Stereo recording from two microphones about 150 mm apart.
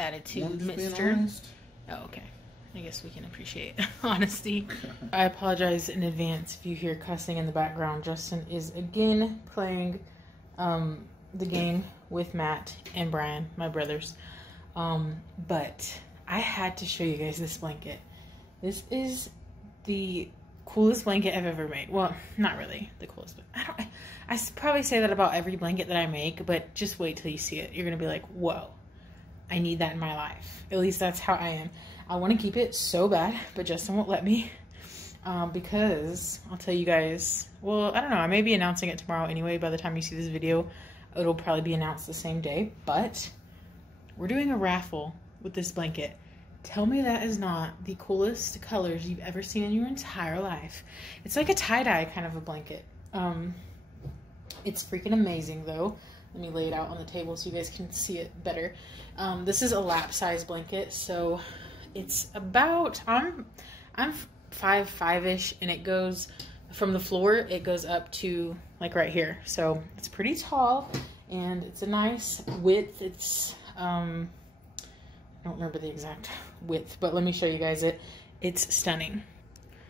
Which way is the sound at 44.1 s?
5° left (ahead or behind).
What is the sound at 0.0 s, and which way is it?
A woman's voice, 5° left (ahead or behind).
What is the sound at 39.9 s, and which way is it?
Speech, 5° right (ahead or behind).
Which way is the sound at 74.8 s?
35° right (ahead or behind).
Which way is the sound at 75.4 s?
30° right (ahead or behind).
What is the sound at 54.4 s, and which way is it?
A woman's voice, 25° right (ahead or behind).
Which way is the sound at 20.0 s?
20° right (ahead or behind).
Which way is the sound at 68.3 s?
15° right (ahead or behind).